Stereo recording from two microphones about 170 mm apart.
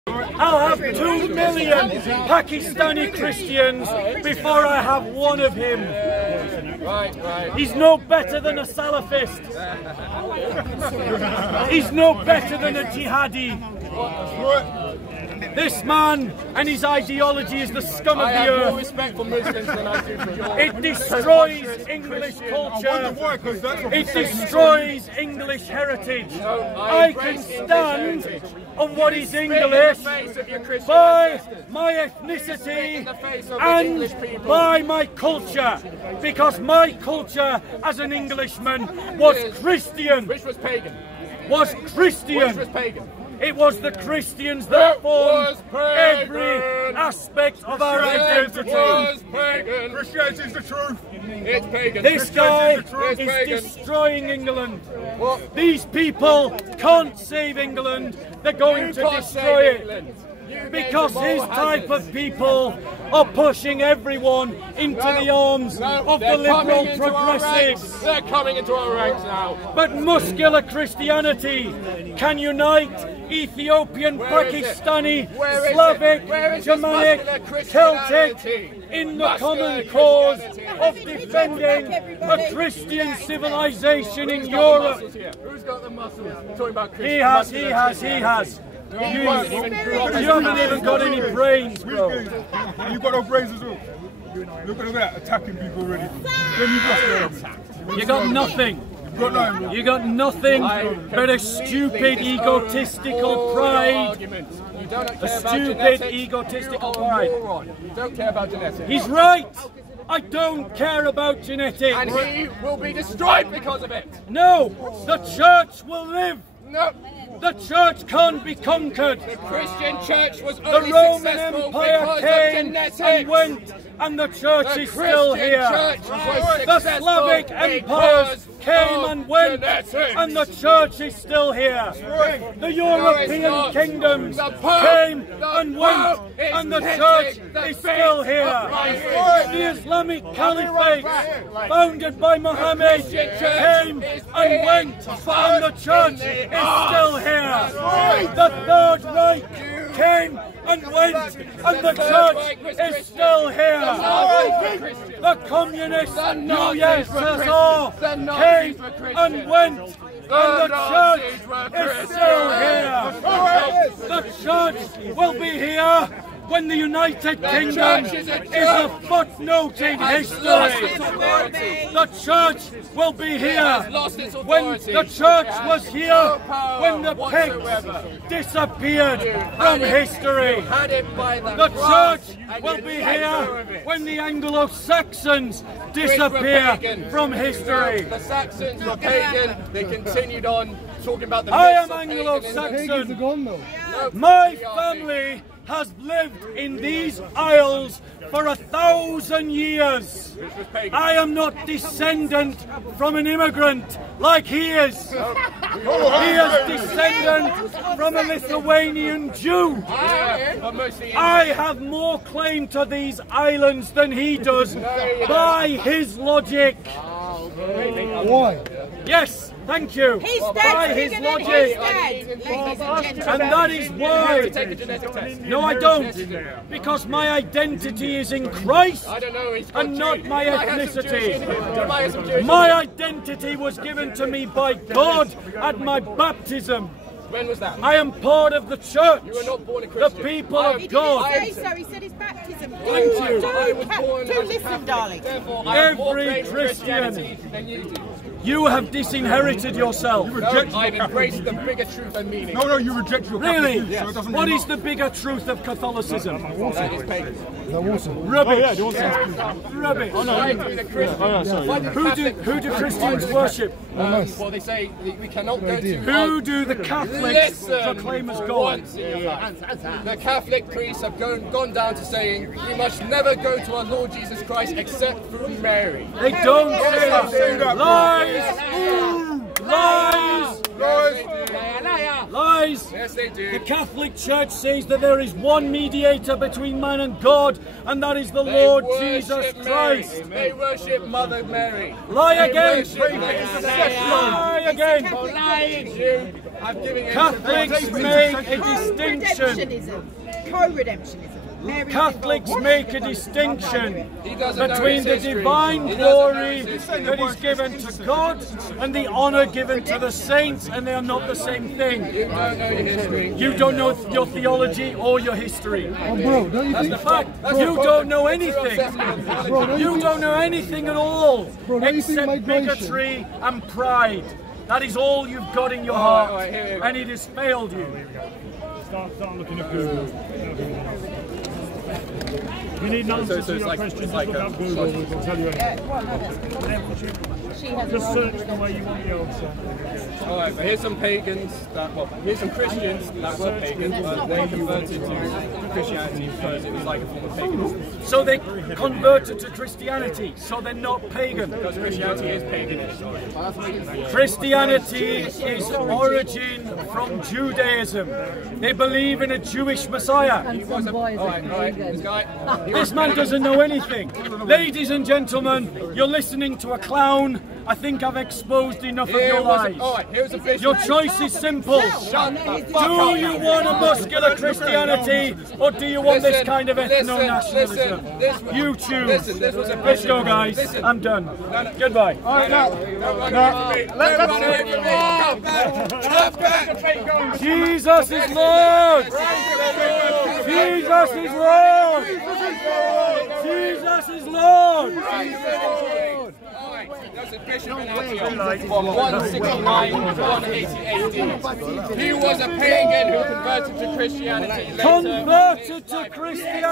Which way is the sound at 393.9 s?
50° left (ahead or behind).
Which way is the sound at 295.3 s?
45° left (ahead or behind).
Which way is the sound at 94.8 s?
20° left (ahead or behind).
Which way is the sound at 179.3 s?
25° right (ahead or behind).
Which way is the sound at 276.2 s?
5° left (ahead or behind).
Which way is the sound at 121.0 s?
25° right (ahead or behind).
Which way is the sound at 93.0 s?
10° left (ahead or behind).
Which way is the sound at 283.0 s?
75° right (ahead or behind).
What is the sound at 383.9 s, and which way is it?
A man's voice, 5° right (ahead or behind).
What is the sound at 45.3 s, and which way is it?
Speech, 20° right (ahead or behind).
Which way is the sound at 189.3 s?
25° right (ahead or behind).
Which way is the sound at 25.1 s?
10° left (ahead or behind).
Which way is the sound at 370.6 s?
Centre (ahead or behind).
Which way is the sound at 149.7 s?
60° right (ahead or behind).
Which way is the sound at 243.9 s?
10° right (ahead or behind).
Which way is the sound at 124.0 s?
10° left (ahead or behind).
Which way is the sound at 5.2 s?
25° left (ahead or behind).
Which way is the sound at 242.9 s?
55° left (ahead or behind).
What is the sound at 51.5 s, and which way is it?
A man's voice, 85° right.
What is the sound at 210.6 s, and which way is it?
A man's voice, centre (ahead or behind).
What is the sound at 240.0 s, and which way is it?
A man's voice, 5° right (ahead or behind).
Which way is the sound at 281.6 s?
45° left (ahead or behind).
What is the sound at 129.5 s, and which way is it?
A man's voice, 20° right (ahead or behind).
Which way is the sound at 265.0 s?
25° right (ahead or behind).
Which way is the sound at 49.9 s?
10° right (ahead or behind).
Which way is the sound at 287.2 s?
10° left (ahead or behind).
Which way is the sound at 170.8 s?
75° right (ahead or behind).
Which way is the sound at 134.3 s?
20° right (ahead or behind).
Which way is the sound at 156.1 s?
30° right (ahead or behind).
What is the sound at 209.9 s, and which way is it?
Speech, 50° left (ahead or behind).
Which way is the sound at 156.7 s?
Centre (ahead or behind).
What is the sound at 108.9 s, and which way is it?
Speech, 5° left (ahead or behind).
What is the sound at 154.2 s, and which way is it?
A man's voice, 20° left (ahead or behind).